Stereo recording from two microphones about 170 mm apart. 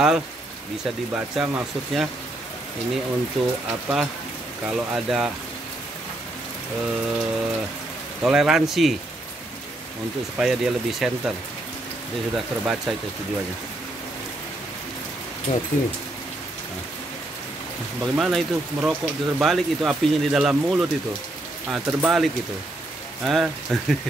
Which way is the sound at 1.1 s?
5° right (ahead or behind).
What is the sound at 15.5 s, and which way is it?
Speech, 50° left (ahead or behind).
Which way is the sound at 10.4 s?
Centre (ahead or behind).